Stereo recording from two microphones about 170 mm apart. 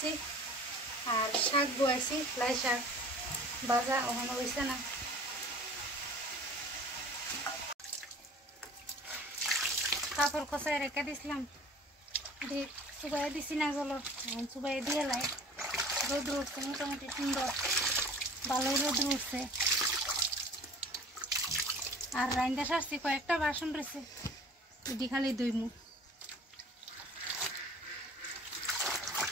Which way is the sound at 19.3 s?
Centre (ahead or behind).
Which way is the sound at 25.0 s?
20° right (ahead or behind).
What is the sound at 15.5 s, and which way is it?
A woman's voice, 5° right (ahead or behind).